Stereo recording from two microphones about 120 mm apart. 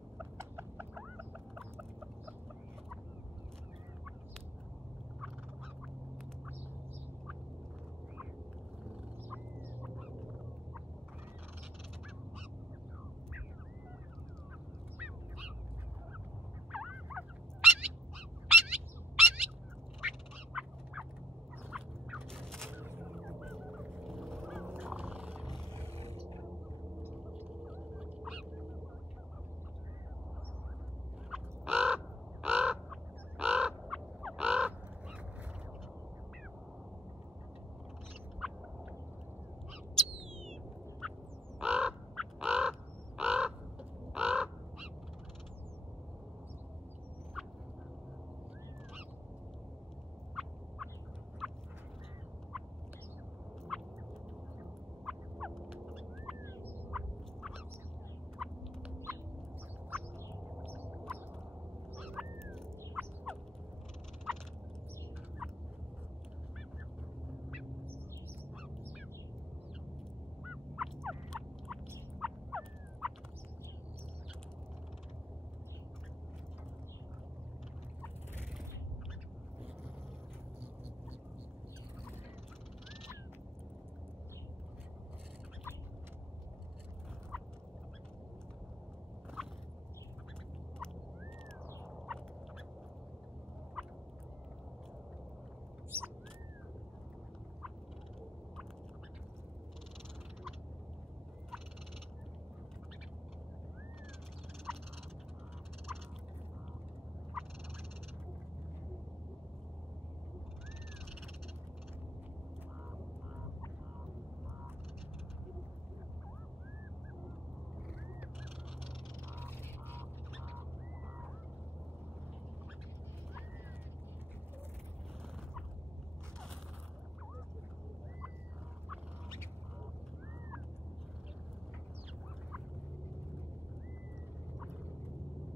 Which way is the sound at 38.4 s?
5° right (ahead or behind).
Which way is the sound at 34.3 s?
15° right (ahead or behind).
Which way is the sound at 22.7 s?
20° right (ahead or behind).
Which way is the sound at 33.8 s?
Centre (ahead or behind).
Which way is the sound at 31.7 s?
15° right (ahead or behind).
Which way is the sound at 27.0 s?
15° right (ahead or behind).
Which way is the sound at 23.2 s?
Centre (ahead or behind).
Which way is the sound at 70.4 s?
5° right (ahead or behind).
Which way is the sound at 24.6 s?
15° right (ahead or behind).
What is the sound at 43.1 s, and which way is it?
Crow, 15° right (ahead or behind).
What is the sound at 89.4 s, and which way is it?
Biting, 5° left (ahead or behind).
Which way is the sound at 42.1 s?
5° left (ahead or behind).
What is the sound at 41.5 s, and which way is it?
Crow, 15° right (ahead or behind).